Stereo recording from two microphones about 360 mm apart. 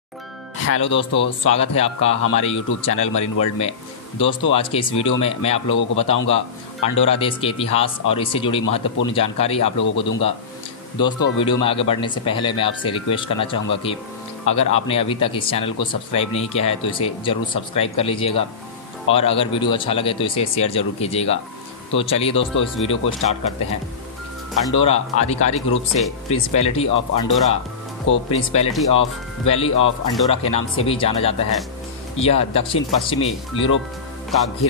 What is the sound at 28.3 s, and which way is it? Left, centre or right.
Speech, centre.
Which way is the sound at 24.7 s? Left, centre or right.
Centre.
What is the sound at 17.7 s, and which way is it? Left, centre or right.
Speech, centre.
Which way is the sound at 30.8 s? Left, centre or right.
Centre.